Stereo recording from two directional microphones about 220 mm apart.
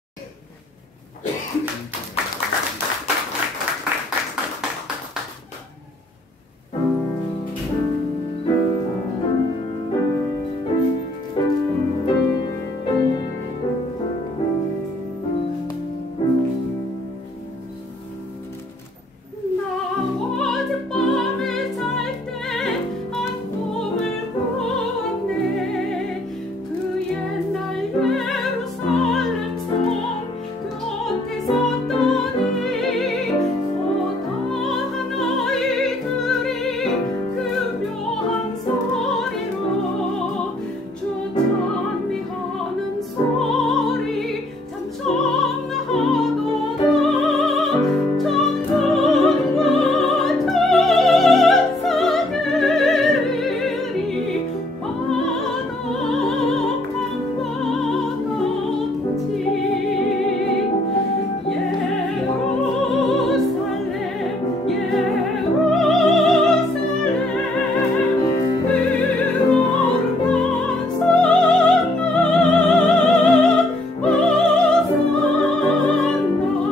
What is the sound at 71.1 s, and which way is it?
Music, 5° left (ahead or behind).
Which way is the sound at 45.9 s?
Centre (ahead or behind).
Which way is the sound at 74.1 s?
5° left (ahead or behind).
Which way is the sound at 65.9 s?
Centre (ahead or behind).